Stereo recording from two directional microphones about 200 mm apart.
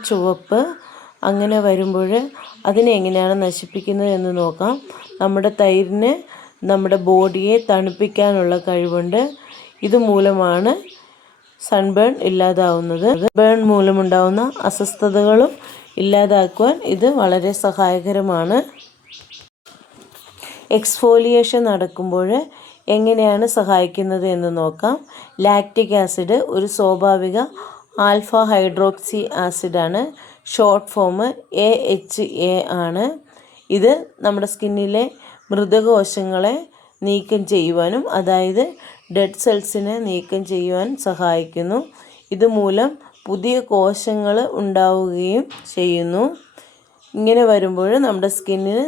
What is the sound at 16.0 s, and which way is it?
Speech, 25° left (ahead or behind).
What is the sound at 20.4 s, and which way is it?
A woman's voice, 15° left (ahead or behind).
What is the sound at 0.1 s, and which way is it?
A woman's voice, 20° left (ahead or behind).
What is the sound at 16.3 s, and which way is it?
A woman's voice, 25° left (ahead or behind).